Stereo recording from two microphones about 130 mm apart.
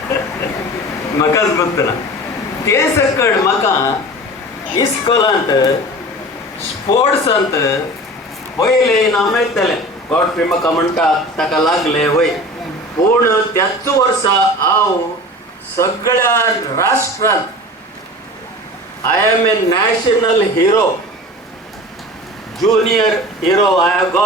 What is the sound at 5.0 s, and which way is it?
Speech, 35° left (ahead or behind).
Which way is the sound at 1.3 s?
25° left (ahead or behind).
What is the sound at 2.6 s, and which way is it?
A man's voice, 20° left (ahead or behind).